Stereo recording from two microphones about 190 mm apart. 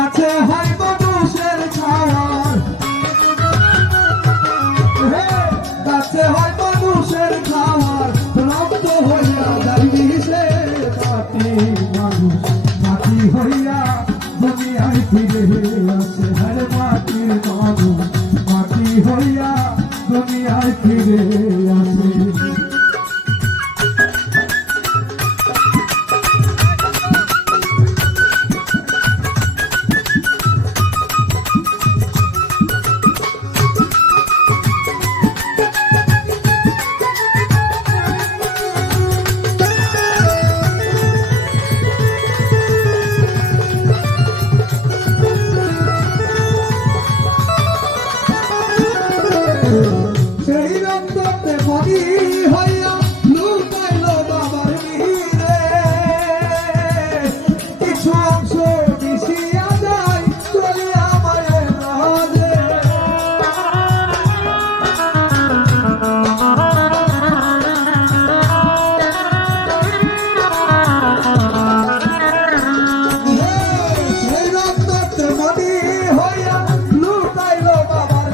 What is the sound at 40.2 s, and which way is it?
Music, 20° left (ahead or behind).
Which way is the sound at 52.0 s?
35° left (ahead or behind).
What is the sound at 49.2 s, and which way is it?
Music, 15° left (ahead or behind).